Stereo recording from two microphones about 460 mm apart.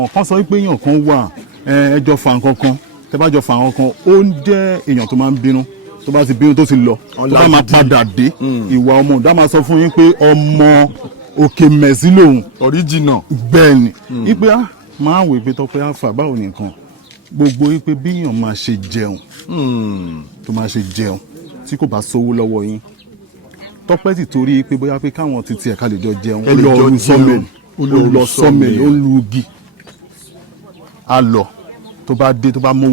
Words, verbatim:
kan sọ pé èèyàn kan wà ẹjọ́ fa nǹkan kan tẹ́ bá jọ fa nǹkan kan ó ń jẹ́ èèyàn tó máa ń bínú tó bá ti bínú tó ti lọ tó bá máa padà dé ìwà ọmọ ọ̀dá máa sọ fún yín pé ọmọ òkè mẹ̀sí lòun original bẹ́ẹ̀ ni wípé á máa wò pé tọ́pẹ́ àfà báwo nìkan gbogbo wípé bíyàn máa ṣe jẹun tó máa ṣe jẹun tí kò bá sówó lọ́wọ́ yín tọ́pẹ́ ti torí pé bóyá pé káwọn ti tiẹ̀ ká lè jọ jẹun ó lọ lu sọ́mẹ̀lì ó lọ sọ́mẹ̀lì ó lu igi á lọ tó bá dé tó bá mú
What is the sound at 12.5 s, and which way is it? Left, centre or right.
Speech, left.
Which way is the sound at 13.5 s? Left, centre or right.
Right.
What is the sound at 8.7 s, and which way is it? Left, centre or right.
Speech, right.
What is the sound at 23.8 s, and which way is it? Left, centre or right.
A man's voice, right.